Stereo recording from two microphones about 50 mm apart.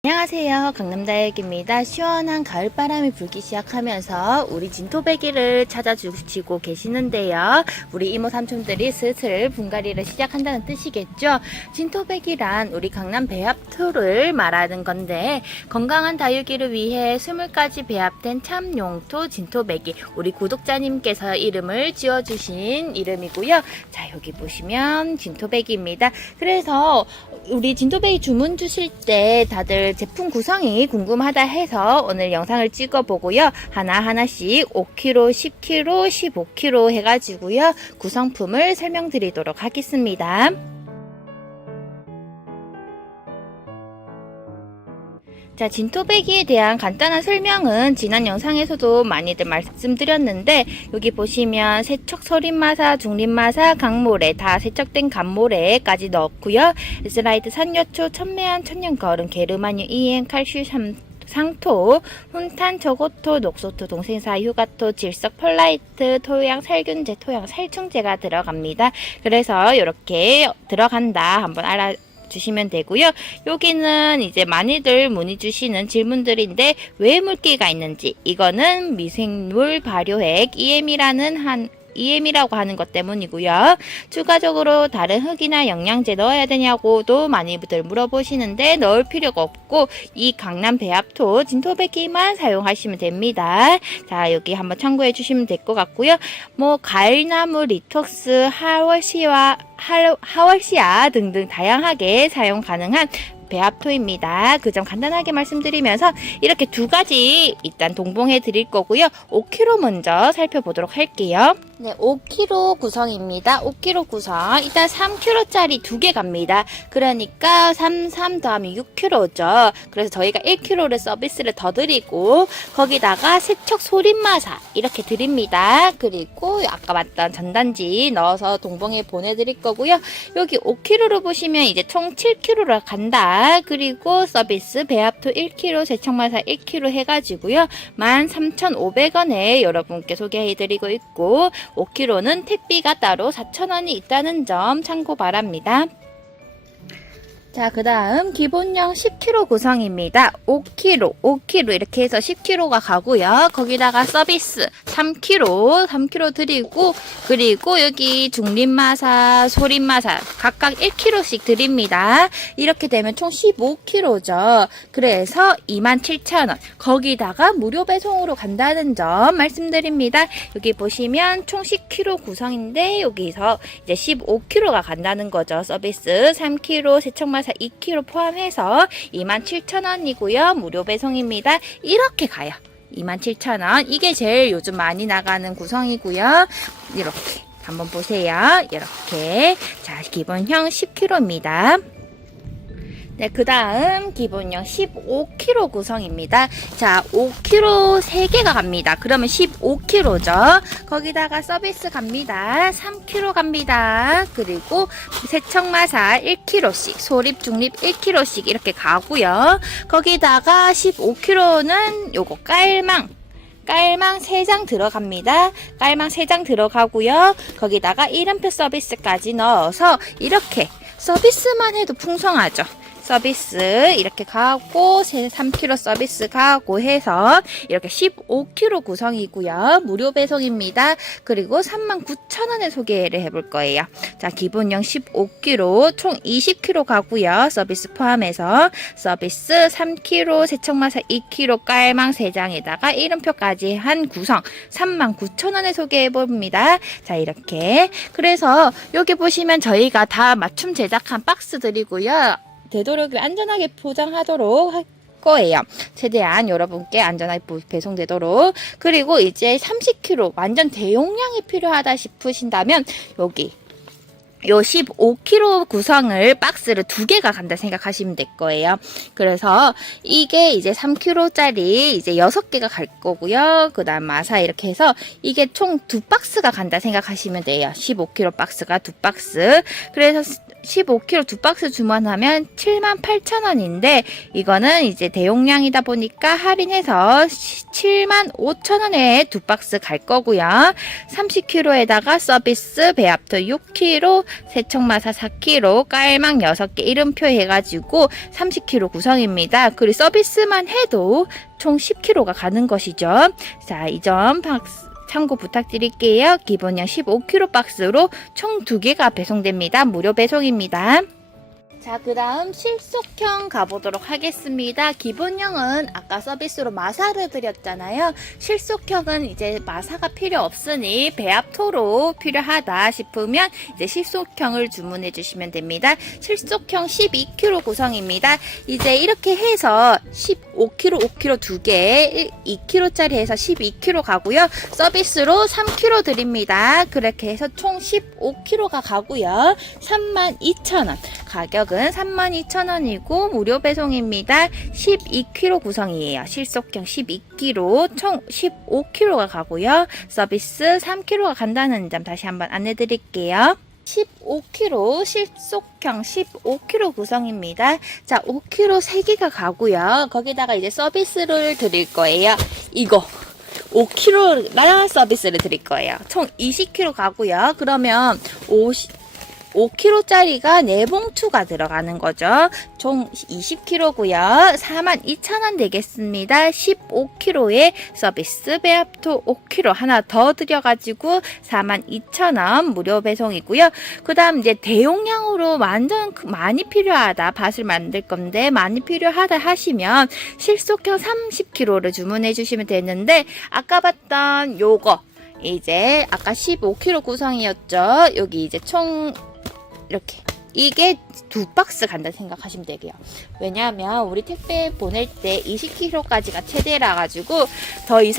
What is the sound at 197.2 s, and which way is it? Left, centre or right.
Speech, right.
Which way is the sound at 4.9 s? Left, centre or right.
Right.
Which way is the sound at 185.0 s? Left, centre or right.
Right.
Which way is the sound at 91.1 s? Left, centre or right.
Right.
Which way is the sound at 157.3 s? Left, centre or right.
Centre.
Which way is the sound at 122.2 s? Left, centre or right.
Right.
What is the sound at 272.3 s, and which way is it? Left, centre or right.
Speech, right.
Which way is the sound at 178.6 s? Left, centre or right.
Centre.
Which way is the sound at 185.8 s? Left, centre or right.
Right.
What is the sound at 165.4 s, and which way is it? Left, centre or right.
Speech, right.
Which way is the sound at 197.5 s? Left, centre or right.
Right.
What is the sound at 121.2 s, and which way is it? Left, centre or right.
Speech, right.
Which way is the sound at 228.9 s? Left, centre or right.
Right.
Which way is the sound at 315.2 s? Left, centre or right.
Right.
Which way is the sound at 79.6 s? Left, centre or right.
Centre.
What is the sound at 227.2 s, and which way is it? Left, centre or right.
Speech, right.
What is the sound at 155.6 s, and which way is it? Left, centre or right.
Speech, left.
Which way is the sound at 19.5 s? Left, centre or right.
Right.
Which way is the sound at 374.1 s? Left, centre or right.
Right.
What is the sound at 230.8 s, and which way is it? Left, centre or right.
Speech, right.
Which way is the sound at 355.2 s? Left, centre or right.
Right.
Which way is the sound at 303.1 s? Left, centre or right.
Right.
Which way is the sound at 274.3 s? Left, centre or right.
Right.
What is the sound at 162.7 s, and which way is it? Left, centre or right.
Speech, right.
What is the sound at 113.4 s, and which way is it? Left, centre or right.
Speech, right.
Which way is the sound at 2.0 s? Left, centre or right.
Right.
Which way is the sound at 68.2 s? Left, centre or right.
Right.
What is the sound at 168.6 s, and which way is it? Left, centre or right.
Speech, right.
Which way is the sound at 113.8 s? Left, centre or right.
Right.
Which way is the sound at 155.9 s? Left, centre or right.
Left.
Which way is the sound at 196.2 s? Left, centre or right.
Right.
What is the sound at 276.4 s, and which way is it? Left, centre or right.
A woman's voice, right.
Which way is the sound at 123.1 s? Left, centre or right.
Right.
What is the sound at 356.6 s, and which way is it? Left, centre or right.
Speech, right.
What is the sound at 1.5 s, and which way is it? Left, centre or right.
A woman's voice, right.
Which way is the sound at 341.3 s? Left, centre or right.
Right.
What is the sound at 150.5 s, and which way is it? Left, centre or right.
Speech, right.